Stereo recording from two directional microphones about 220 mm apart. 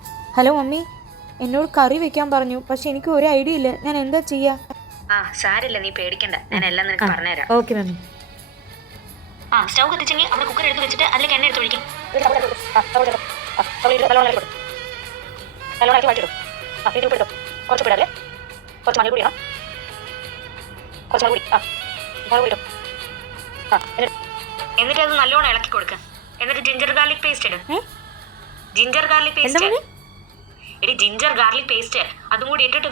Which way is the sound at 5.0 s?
35° right (ahead or behind).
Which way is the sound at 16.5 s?
45° right (ahead or behind).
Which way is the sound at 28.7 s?
35° right (ahead or behind).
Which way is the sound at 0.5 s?
10° right (ahead or behind).